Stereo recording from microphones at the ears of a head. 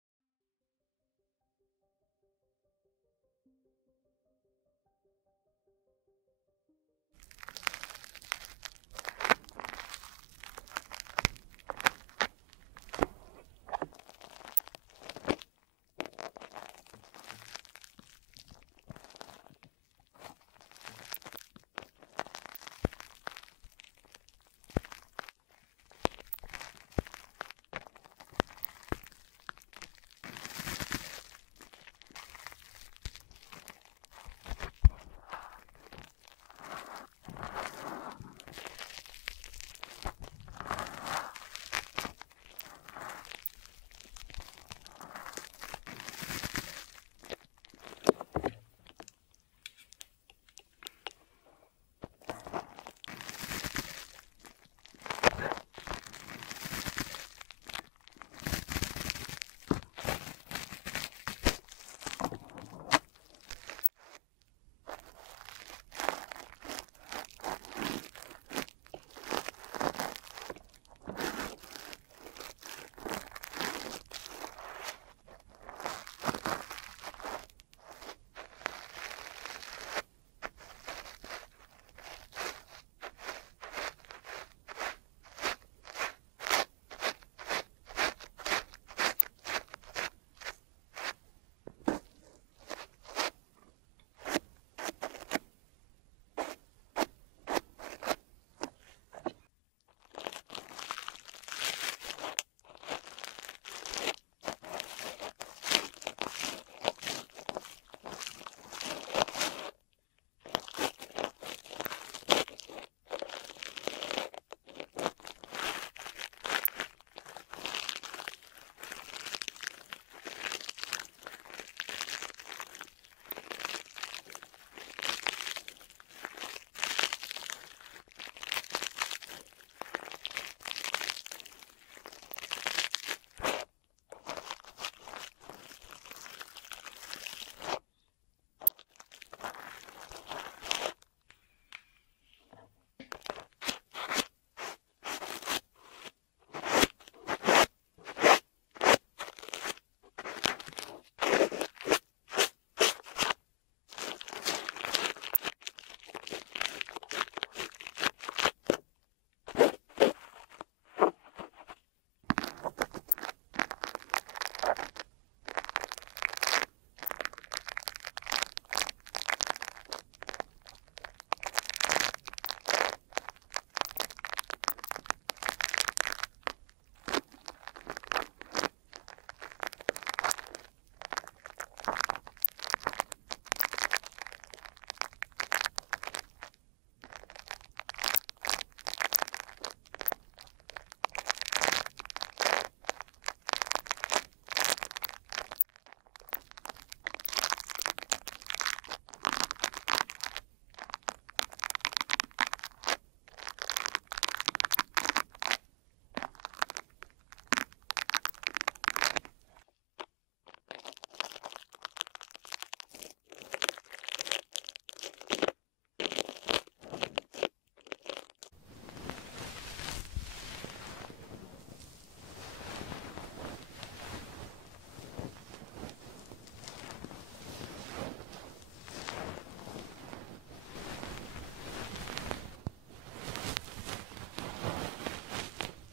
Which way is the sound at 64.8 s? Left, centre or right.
Right.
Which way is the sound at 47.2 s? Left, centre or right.
Left.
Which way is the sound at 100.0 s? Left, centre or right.
Left.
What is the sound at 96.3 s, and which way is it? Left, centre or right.
Zipper, right.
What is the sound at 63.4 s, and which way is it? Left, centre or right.
Crunch, right.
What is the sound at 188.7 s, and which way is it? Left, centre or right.
Crunch, right.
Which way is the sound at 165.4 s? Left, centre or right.
Right.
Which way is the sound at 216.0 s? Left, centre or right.
Left.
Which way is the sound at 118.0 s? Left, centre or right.
Left.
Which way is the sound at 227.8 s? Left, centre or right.
Right.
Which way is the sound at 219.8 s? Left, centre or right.
Left.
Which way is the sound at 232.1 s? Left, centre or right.
Right.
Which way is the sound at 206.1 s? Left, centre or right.
Right.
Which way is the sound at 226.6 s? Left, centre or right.
Left.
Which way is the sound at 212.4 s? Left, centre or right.
Left.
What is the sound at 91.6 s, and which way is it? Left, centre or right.
Walk, right.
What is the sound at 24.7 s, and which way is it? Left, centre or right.
Crunch, left.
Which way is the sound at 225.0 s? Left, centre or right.
Left.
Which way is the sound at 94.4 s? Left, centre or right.
Right.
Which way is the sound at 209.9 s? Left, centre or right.
Left.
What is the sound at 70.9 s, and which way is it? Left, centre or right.
Crumpling, right.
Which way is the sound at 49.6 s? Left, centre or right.
Left.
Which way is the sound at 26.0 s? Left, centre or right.
Left.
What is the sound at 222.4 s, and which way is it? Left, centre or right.
Boat, left.